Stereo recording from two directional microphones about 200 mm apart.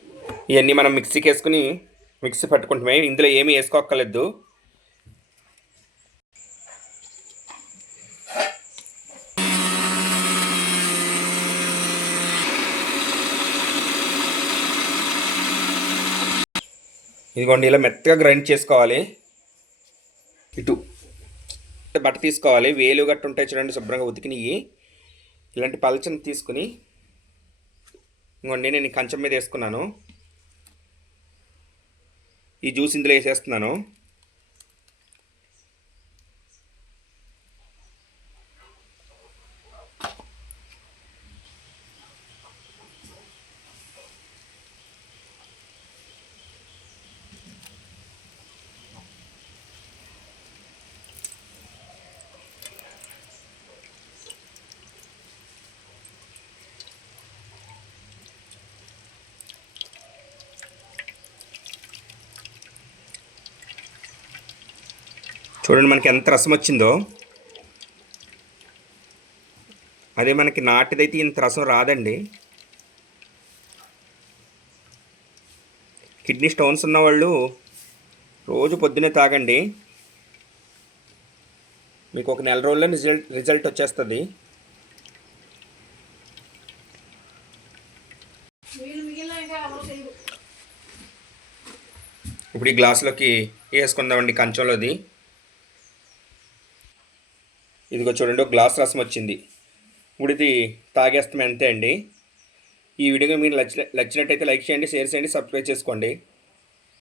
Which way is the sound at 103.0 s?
30° right (ahead or behind).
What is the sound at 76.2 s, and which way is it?
Speech, 40° right (ahead or behind).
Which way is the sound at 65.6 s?
45° right (ahead or behind).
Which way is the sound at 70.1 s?
45° right (ahead or behind).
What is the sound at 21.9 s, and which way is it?
Speech, 40° right (ahead or behind).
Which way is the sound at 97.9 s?
30° right (ahead or behind).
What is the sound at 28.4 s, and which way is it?
Speech, 35° right (ahead or behind).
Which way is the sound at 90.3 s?
Centre (ahead or behind).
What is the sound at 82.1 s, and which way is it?
Speech, 30° right (ahead or behind).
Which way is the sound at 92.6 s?
45° right (ahead or behind).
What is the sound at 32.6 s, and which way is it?
Speech, 45° right (ahead or behind).